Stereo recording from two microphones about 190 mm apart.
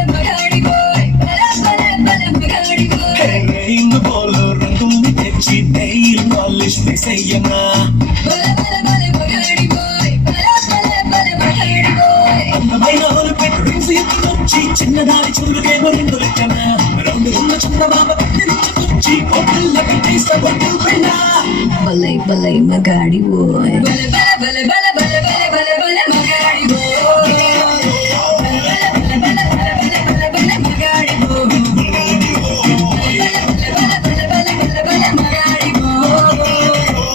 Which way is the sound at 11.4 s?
60° left (ahead or behind).